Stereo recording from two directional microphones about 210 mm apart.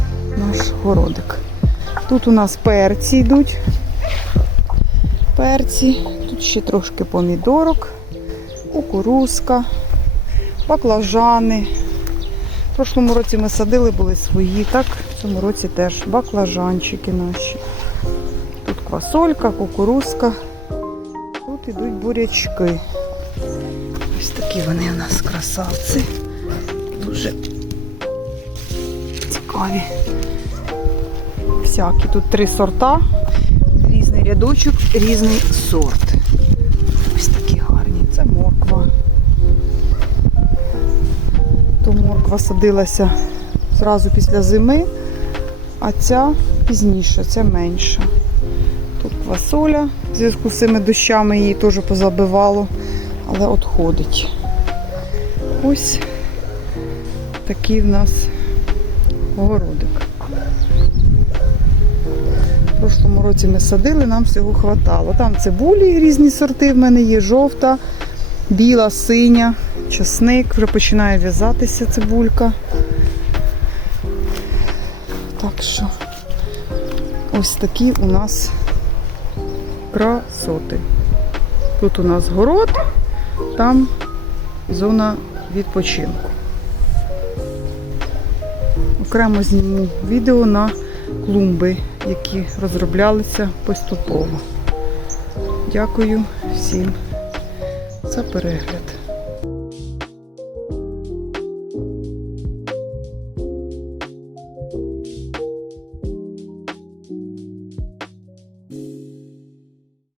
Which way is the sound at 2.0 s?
15° right (ahead or behind).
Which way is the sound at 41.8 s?
15° right (ahead or behind).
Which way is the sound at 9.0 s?
15° right (ahead or behind).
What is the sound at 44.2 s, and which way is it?
Speech, 15° right (ahead or behind).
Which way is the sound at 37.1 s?
Centre (ahead or behind).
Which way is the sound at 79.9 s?
10° right (ahead or behind).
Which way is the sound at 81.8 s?
10° right (ahead or behind).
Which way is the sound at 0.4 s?
15° right (ahead or behind).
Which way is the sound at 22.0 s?
15° right (ahead or behind).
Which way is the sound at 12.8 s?
5° left (ahead or behind).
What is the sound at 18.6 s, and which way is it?
A woman's voice, 5° right (ahead or behind).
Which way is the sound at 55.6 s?
5° right (ahead or behind).